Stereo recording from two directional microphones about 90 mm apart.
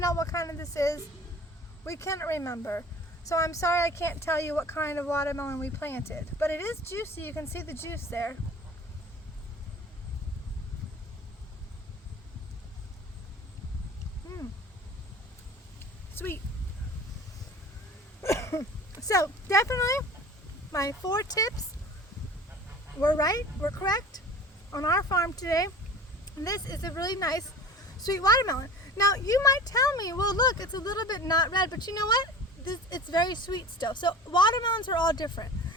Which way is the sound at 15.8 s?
25° left (ahead or behind).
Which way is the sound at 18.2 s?
30° left (ahead or behind).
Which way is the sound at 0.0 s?
35° left (ahead or behind).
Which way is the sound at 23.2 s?
40° left (ahead or behind).